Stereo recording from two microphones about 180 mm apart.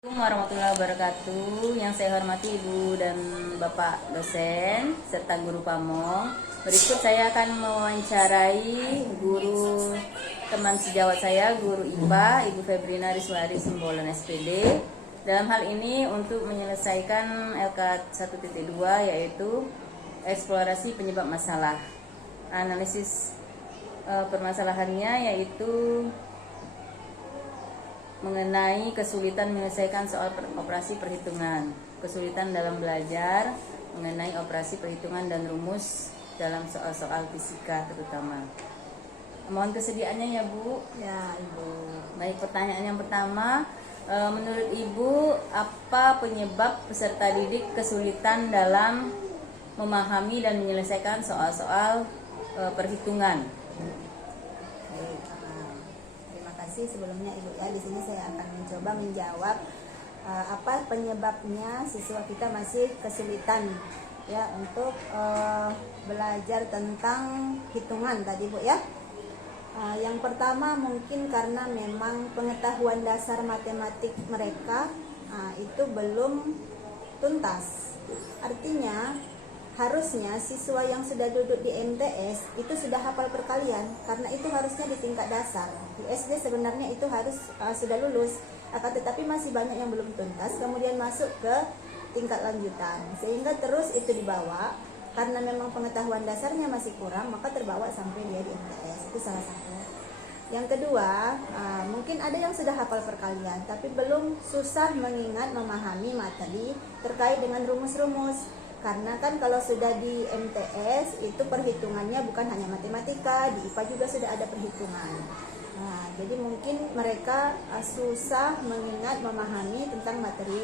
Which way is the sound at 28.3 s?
20° left (ahead or behind).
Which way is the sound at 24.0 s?
20° left (ahead or behind).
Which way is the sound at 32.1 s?
20° left (ahead or behind).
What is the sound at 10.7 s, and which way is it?
A woman's voice, 15° left (ahead or behind).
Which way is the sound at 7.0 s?
20° left (ahead or behind).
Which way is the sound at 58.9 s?
15° right (ahead or behind).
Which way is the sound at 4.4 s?
20° left (ahead or behind).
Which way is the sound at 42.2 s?
20° left (ahead or behind).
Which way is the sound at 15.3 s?
15° left (ahead or behind).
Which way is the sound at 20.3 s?
15° left (ahead or behind).